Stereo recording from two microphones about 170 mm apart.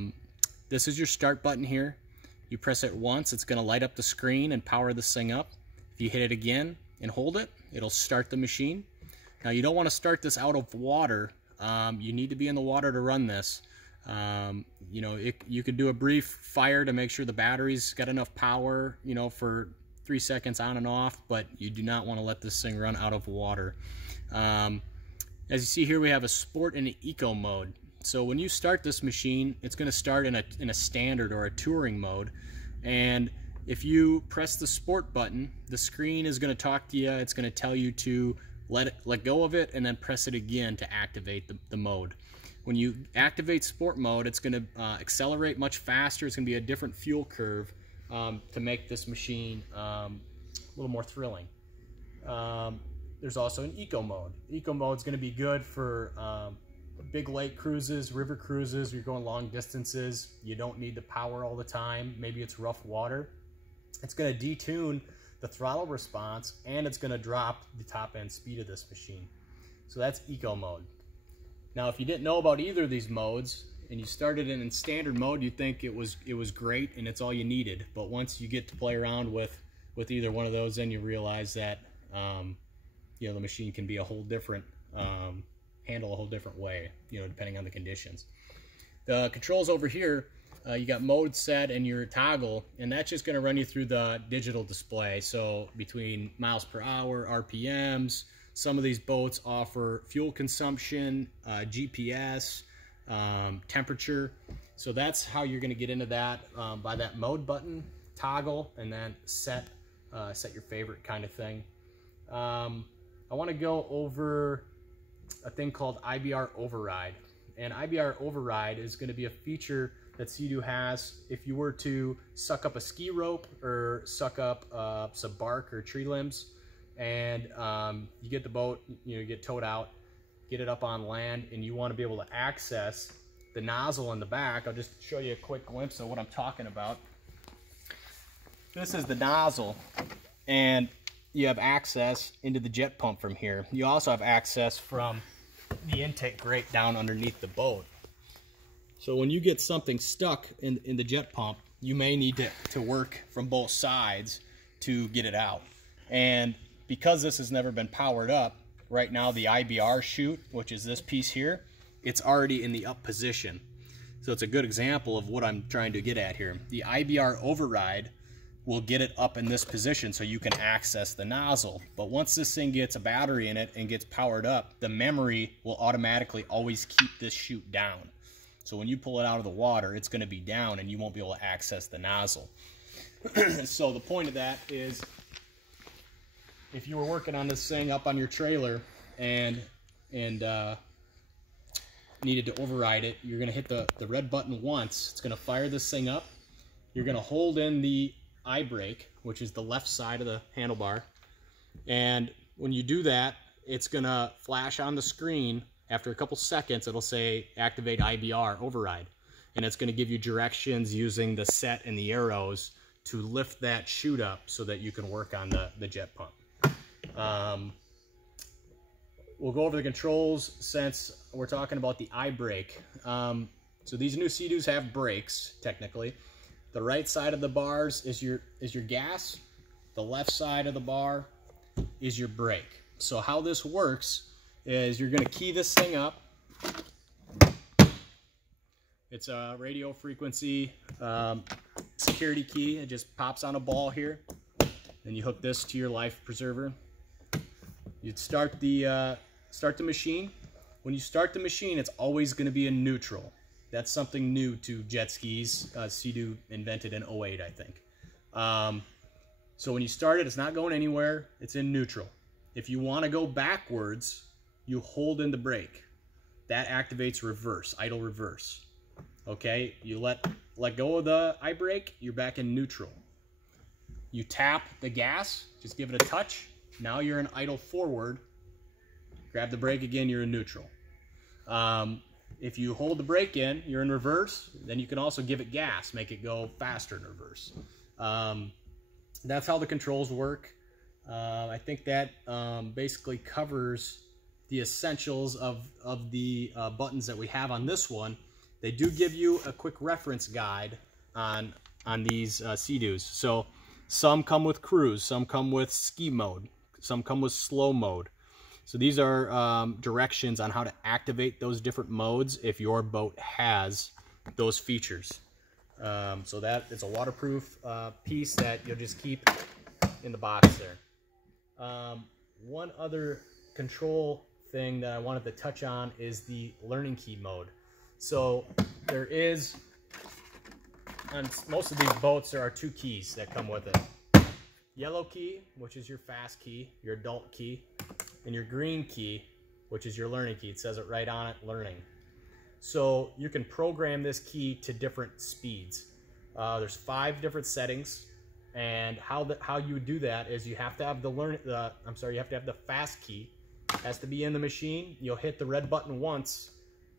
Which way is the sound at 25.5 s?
75° right (ahead or behind).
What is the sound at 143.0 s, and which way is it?
Speech, 45° right (ahead or behind).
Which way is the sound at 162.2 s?
75° right (ahead or behind).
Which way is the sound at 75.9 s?
45° right (ahead or behind).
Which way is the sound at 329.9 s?
5° left (ahead or behind).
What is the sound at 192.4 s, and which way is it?
Speech, 35° right (ahead or behind).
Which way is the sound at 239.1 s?
25° right (ahead or behind).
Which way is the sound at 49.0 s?
60° right (ahead or behind).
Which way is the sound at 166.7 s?
70° right (ahead or behind).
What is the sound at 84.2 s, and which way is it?
Speech, 45° right (ahead or behind).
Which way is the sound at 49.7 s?
25° right (ahead or behind).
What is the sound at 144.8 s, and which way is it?
Speech, 5° right (ahead or behind).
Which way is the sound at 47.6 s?
40° right (ahead or behind).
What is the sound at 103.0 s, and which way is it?
Speech, 65° right (ahead or behind).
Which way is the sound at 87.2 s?
65° right (ahead or behind).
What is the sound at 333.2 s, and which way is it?
Chopping, 20° right (ahead or behind).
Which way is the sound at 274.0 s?
10° right (ahead or behind).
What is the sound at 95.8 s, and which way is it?
Speech, 90° right.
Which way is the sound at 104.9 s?
40° right (ahead or behind).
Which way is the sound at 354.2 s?
15° right (ahead or behind).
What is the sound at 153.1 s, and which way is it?
Speech, 45° right (ahead or behind).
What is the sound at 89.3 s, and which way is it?
Speech, 65° right (ahead or behind).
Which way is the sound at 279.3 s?
20° right (ahead or behind).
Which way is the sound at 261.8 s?
15° right (ahead or behind).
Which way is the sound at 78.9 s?
45° right (ahead or behind).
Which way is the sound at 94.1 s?
80° right.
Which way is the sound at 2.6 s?
75° right (ahead or behind).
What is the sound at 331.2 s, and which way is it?
Speech, 10° left (ahead or behind).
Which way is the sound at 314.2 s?
5° right (ahead or behind).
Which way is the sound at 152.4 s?
55° right (ahead or behind).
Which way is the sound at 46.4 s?
70° right (ahead or behind).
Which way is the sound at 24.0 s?
75° right (ahead or behind).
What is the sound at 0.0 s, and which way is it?
Speech, 75° right (ahead or behind).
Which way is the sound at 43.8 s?
85° right.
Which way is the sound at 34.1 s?
80° right.